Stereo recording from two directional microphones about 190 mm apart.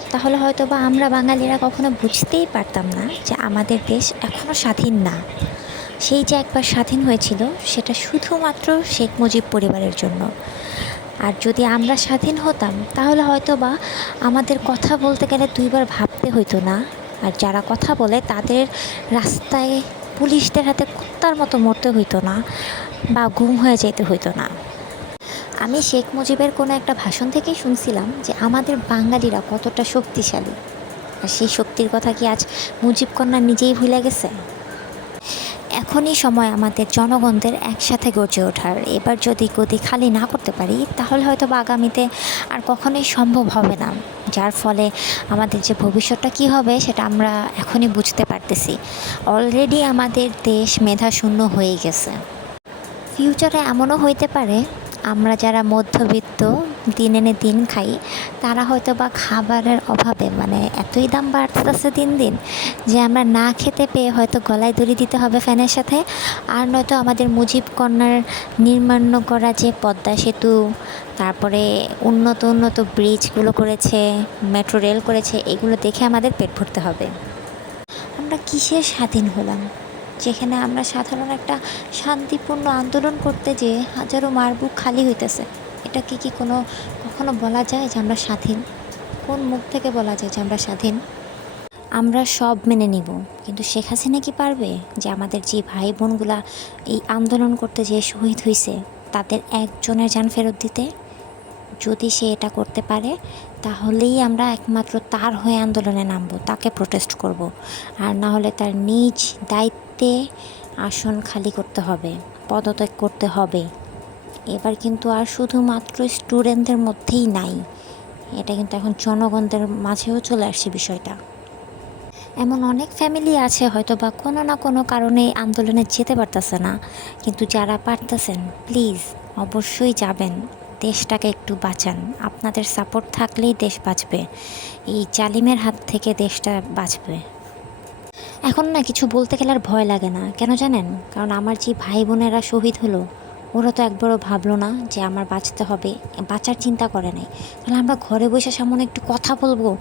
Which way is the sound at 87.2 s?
35° left (ahead or behind).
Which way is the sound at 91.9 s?
45° left (ahead or behind).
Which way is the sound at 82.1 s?
40° left (ahead or behind).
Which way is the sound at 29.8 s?
40° left (ahead or behind).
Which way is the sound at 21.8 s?
45° left (ahead or behind).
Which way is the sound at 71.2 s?
55° left (ahead or behind).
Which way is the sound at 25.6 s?
45° left (ahead or behind).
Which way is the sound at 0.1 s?
40° left (ahead or behind).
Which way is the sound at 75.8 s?
60° left (ahead or behind).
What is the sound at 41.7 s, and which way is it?
Speech, 50° left (ahead or behind).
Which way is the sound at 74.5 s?
45° left (ahead or behind).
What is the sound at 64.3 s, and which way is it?
A woman's voice, 60° left (ahead or behind).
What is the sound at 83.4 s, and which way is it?
A woman's voice, 40° left (ahead or behind).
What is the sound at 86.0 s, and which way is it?
Speech, 40° left (ahead or behind).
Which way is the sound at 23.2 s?
50° left (ahead or behind).